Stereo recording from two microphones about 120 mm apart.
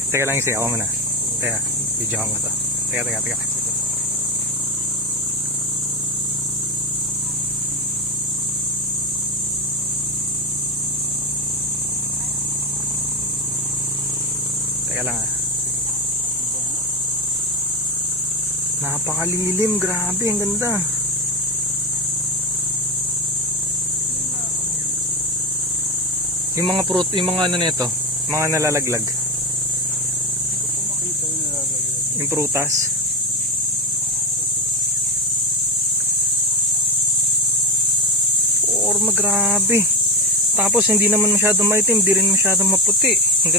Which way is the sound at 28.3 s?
25° right (ahead or behind).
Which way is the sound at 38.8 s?
10° right (ahead or behind).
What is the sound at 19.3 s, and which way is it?
Speech, 25° right (ahead or behind).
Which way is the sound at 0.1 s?
20° right (ahead or behind).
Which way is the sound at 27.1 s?
45° right (ahead or behind).